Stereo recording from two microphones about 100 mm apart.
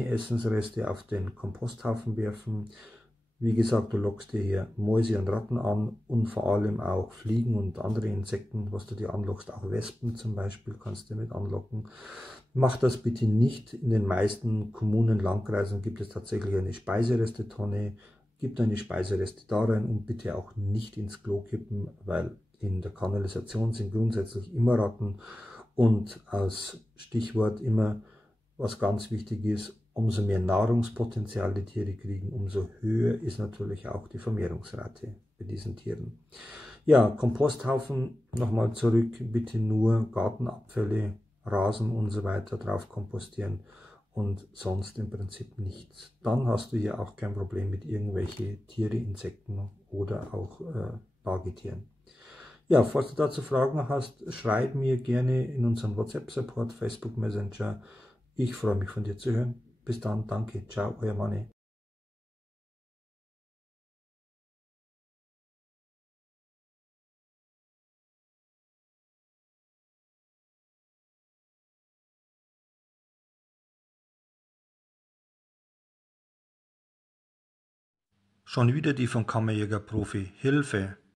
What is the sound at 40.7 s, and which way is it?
Speech, 10° right (ahead or behind).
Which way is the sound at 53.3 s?
10° right (ahead or behind).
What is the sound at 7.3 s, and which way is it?
Speech, 20° right (ahead or behind).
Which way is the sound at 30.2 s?
20° right (ahead or behind).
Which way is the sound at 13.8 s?
15° right (ahead or behind).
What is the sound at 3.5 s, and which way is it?
Speech, 5° right (ahead or behind).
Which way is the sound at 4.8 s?
15° right (ahead or behind).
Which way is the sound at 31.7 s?
15° right (ahead or behind).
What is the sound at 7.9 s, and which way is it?
Speech, 5° right (ahead or behind).